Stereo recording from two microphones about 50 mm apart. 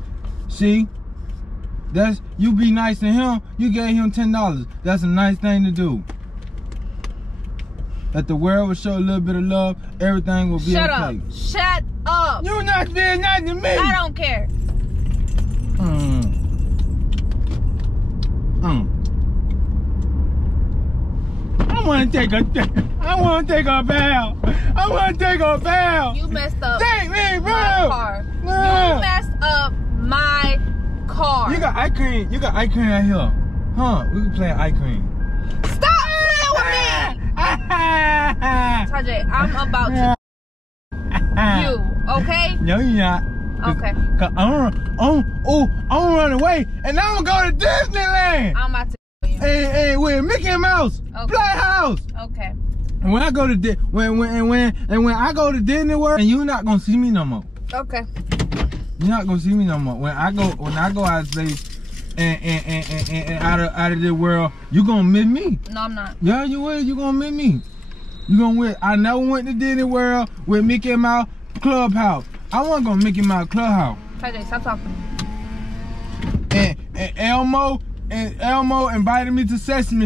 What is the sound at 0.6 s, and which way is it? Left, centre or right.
A man's voice, right.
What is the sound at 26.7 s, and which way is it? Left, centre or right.
Speech, centre.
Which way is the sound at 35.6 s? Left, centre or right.
Centre.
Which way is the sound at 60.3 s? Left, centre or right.
Centre.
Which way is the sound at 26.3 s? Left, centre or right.
Centre.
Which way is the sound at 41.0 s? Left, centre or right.
Right.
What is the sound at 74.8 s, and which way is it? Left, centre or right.
Power windows, centre.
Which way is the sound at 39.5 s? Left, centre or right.
Centre.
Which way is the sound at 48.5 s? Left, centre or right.
Centre.